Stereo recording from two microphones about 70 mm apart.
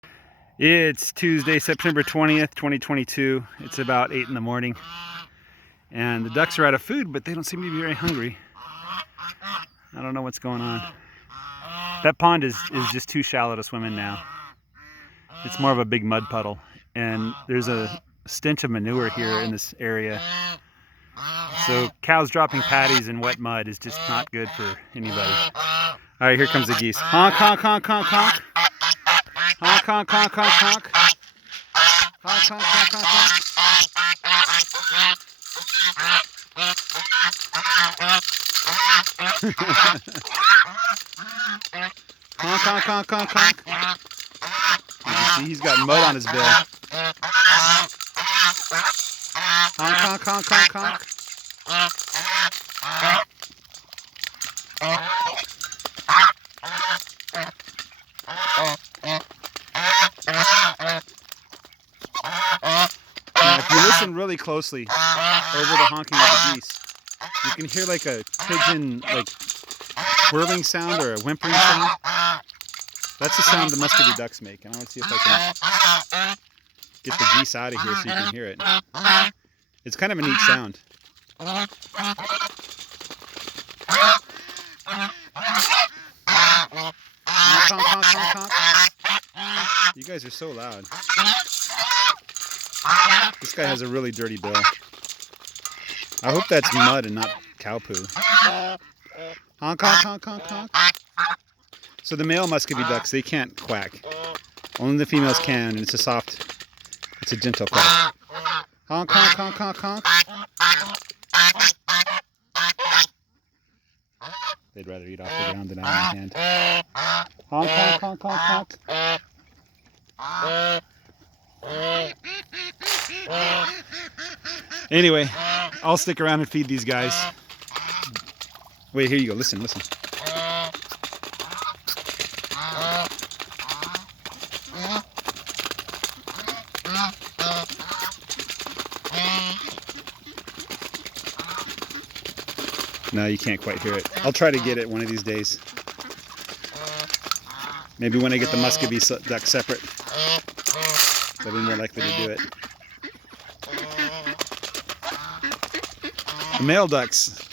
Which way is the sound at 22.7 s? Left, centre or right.
Right.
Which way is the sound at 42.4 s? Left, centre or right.
Left.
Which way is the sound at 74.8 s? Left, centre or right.
Left.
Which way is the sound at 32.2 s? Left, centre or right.
Left.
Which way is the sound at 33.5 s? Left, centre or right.
Left.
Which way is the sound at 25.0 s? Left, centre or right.
Right.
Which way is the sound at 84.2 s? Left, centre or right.
Right.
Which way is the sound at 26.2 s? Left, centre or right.
Right.